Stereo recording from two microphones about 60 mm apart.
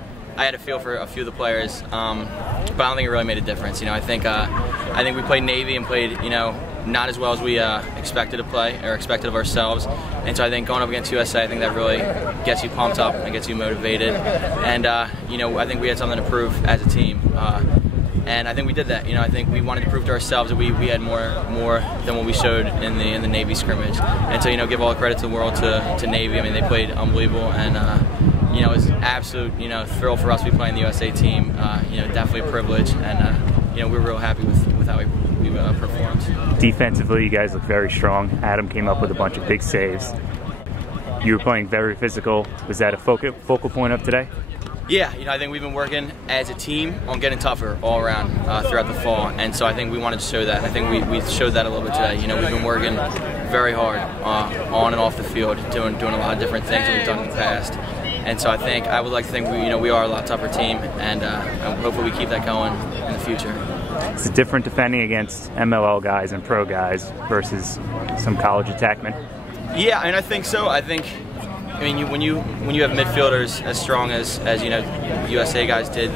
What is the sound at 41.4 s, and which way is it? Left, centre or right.
Speech, right.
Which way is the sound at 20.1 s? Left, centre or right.
Centre.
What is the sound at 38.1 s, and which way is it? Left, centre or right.
Speech, right.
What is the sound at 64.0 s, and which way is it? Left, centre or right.
Speech, right.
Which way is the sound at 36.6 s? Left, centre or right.
Right.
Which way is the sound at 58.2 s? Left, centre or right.
Centre.